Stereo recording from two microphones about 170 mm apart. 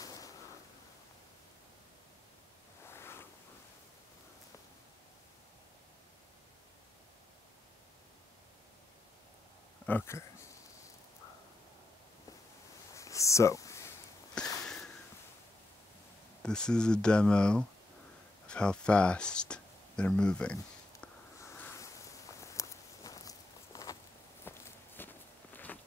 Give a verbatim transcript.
Okay. So, this is a demo of how fast they're moving.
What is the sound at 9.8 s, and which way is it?
Speech, 15° left (ahead or behind).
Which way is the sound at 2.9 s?
15° left (ahead or behind).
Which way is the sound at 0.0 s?
20° left (ahead or behind).